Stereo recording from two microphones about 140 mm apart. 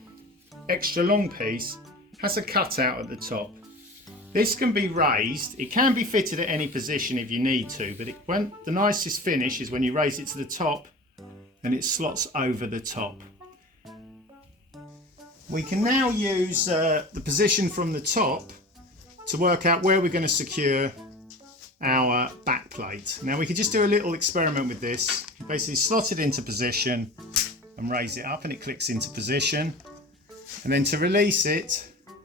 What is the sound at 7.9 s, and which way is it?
Speech, 60° right (ahead or behind).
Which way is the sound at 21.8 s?
90° right.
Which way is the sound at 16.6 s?
55° right (ahead or behind).